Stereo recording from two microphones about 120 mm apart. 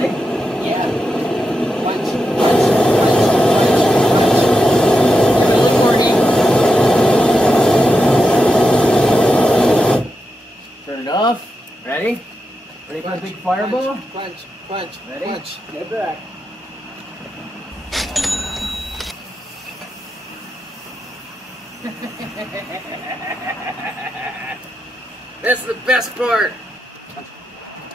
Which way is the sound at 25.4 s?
10° right (ahead or behind).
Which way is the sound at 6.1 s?
5° left (ahead or behind).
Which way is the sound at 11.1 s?
35° left (ahead or behind).